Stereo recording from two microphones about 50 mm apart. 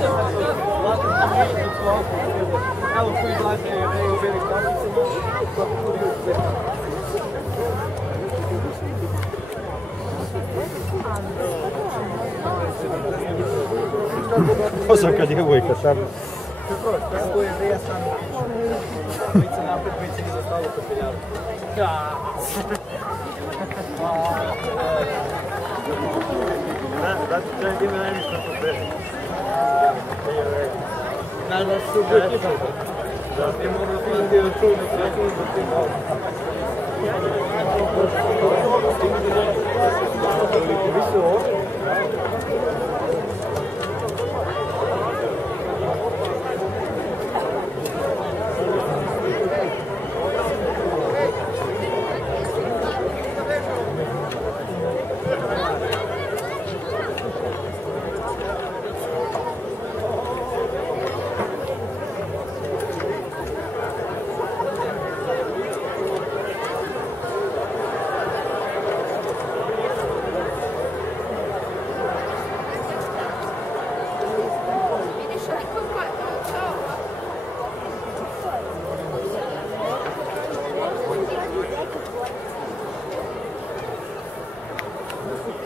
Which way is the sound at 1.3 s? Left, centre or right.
Right.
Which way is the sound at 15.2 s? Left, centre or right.
Left.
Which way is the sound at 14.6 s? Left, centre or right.
Centre.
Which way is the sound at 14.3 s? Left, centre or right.
Centre.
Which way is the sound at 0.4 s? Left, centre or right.
Right.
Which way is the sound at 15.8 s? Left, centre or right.
Left.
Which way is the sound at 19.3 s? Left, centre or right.
Centre.